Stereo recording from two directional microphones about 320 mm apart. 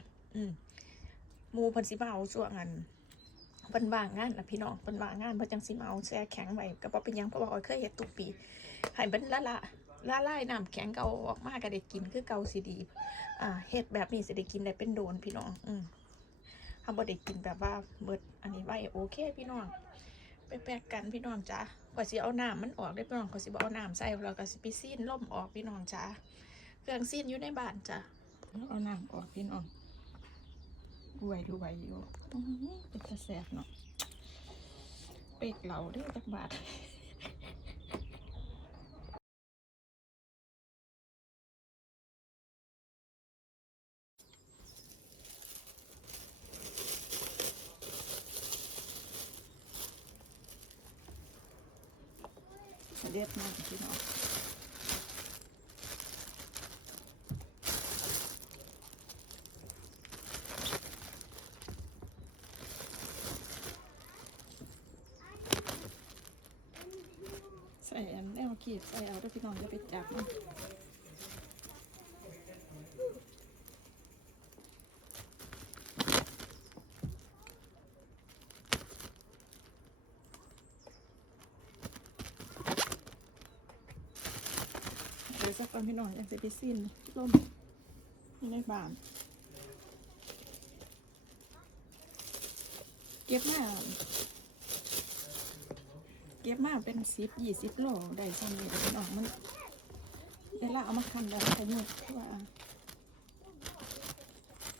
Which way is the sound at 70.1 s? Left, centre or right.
Centre.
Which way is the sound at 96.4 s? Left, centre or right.
Right.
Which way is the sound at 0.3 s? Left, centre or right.
Centre.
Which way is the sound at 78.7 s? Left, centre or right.
Centre.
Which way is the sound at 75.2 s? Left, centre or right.
Centre.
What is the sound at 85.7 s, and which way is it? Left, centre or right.
Speech, right.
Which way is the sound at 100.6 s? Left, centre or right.
Centre.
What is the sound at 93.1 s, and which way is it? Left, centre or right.
Speech, centre.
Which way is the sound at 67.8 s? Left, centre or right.
Centre.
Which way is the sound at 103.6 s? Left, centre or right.
Centre.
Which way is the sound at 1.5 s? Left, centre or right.
Centre.